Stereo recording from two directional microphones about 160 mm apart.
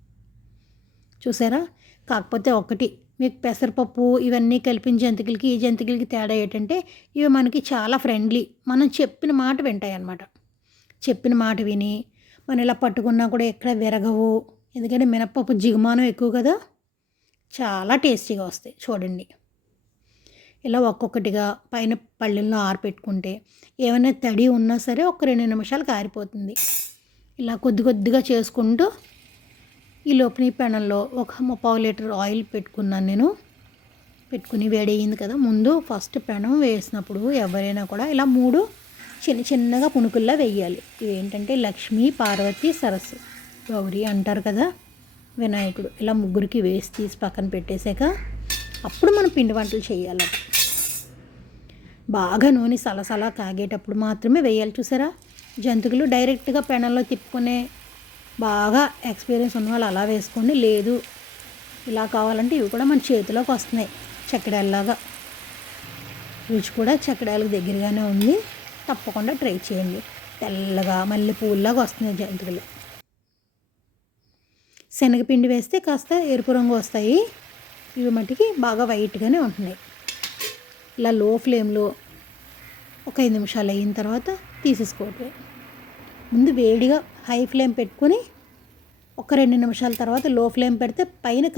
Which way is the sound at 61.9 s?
15° left (ahead or behind).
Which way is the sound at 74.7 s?
10° left (ahead or behind).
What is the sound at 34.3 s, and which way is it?
Speech, 15° left (ahead or behind).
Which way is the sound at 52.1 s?
10° left (ahead or behind).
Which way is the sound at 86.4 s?
10° left (ahead or behind).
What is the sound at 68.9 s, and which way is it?
Speech, 20° left (ahead or behind).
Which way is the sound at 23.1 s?
10° left (ahead or behind).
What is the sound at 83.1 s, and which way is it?
Speech, 10° left (ahead or behind).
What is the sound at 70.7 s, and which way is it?
Speech, 15° left (ahead or behind).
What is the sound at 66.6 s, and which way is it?
A woman's voice, 15° left (ahead or behind).